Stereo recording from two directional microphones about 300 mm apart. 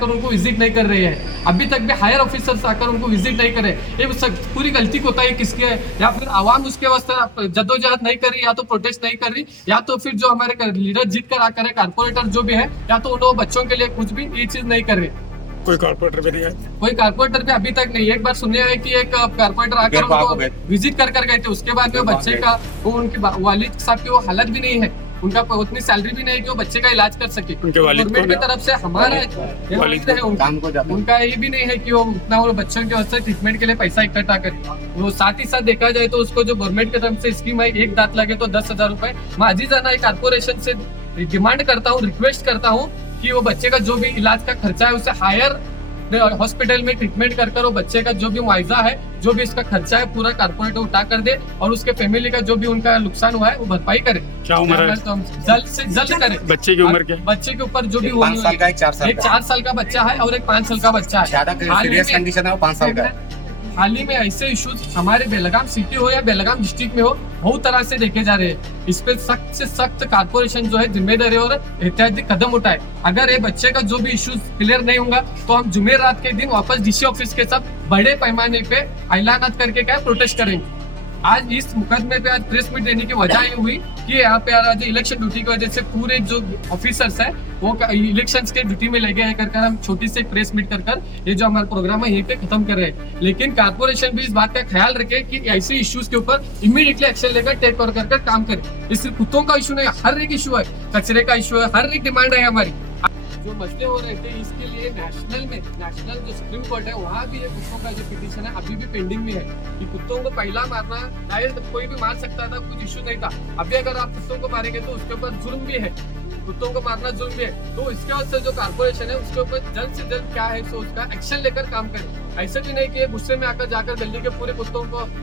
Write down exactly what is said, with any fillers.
उनको विजिट नहीं कर रहे हैं, अभी तक भी हायर ऑफिसर्स आकर उनको विजिट नहीं करे। ये पूरी गलती कोताही किसकी है? या फिर आवाम उसके वास्ते जद्दोजहद नहीं कर रही, या तो प्रोटेस्ट नहीं कर रही, या तो फिर जो हमारे लीडर जीत कर आकर है कारपोरेटर जो भी है, या तो उन बच्चों के लिए कुछ भी ये चीज नहीं कर रहे। कोई कारपोरेटर भी नहीं है, कोई कारपोरेटर भी अभी तक नहीं। एक बार सुने है कि एक कारपोरेटर आकर उनको विजिट कर कर गए थे, उसके बाद में बच्चे का वो उनके वालिद साहब की वो हालत भी नहीं है, उनका उतनी सैलरी भी नहीं है कि वो बच्चे का इलाज कर सके। गवर्नमेंट की तरफ से हमारा है उनका, उनका ये भी नहीं है कि वो उतना वो बच्चों के वास्ते ट्रीटमेंट के लिए पैसा इकट्ठा करे। वो साथ ही साथ देखा जाए तो उसको जो गवर्नमेंट की तरफ से स्कीम है, एक दांत लगे तो दस हजार रुपए। मैं अजीजाना कारपोरेशन से डिमांड करता हूँ, रिक्वेस्ट करता हूँ कि वो बच्चे का जो भी इलाज का खर्चा है उसे हायर हॉस्पिटल में ट्रीटमेंट कर कर वो बच्चे का जो भी मुआवजा है, जो भी इसका खर्चा है, पूरा कारपोरेटर उठा कर दे और उसके फैमिली का जो भी उनका नुकसान हुआ है वो भरपाई करे। क्या उम्र है? तो जल्द से जल्द करे। बच्चे की उम्र क्या? बच्चे के ऊपर जो भी एक साल का, एक चार साल, एक चार साल का बच्चा है और एक पाँच साल का बच्चा है। सीरियस कंडीशन है वो पाँच साल का है। हाल ही में ऐसे इश्यूज हमारे बेलगाम सिटी हो या बेलगाम डिस्ट्रिक्ट में हो, बहुत तरह से देखे जा रहे हैं। इस पे सख्त से सख्त कारपोरेशन जो है जिम्मेदारी और एहतियाती कदम उठाए। अगर ये बच्चे का जो भी इश्यूज क्लियर नहीं होगा तो हम जुमेरात के दिन वापस डीसी ऑफिस के साथ बड़े पैमाने पे ऐलानात करके क्या प्रोटेस्ट करेंगे। आज इस मुकदमे पे आज प्रेस मीट देने की वजह ये हुई कि यहाँ पे आज इलेक्शन ड्यूटी की वजह से पूरे जो ऑफिसर्स है वो इलेक्शन के ड्यूटी में लगे हैं, कर कर हम छोटी सी प्रेस मीट कर कर ये जो हमारा प्रोग्राम है यहीं पे खत्म कर रहे हैं। लेकिन कारपोरेशन भी इस बात का ख्याल रखे कि ऐसे इश्यूज के ऊपर इमीडिएटली एक्शन लेकर टेक ओवर कर कर काम करे। इस सिर्फ कुत्तों का इशू नहीं, हर एक इशू है, कचरे का इशू है, हर एक डिमांड है हमारी। जो मसले हो रहे थे इसके लिए नेशनल में नेशनल जो सुप्रीम कोर्ट है वहाँ भी ये कुत्तों का जो पिटीशन है अभी भी पेंडिंग में है कि कुत्तों को पहला मारना शायद कोई भी मार सकता था, कुछ इशू नहीं था। अभी अगर आप कुत्तों को मारेंगे तो उसके ऊपर जुर्म भी है, कुत्तों को मारना जुर्म भी है। तो इसके वजह से जो कारपोरेशन है उसके ऊपर जल्द से जल्द क्या है सो उसका एक्शन लेकर काम करे। ऐसे भी नहीं कि गुस्से में आकर जाकर दिल्ली के पूरे कुत्तों को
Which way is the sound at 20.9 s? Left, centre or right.
Centre.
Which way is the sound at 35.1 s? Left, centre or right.
Centre.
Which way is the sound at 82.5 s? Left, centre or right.
Centre.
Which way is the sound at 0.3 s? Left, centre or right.
Centre.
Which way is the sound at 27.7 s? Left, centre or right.
Left.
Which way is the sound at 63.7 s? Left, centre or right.
Centre.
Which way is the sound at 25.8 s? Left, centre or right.
Centre.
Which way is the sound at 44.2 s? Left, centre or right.
Centre.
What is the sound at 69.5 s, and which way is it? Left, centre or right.
Speech, centre.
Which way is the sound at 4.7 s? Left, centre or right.
Centre.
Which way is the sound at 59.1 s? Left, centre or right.
Centre.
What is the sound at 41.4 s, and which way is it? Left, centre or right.
Speech, centre.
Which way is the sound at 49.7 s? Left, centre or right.
Centre.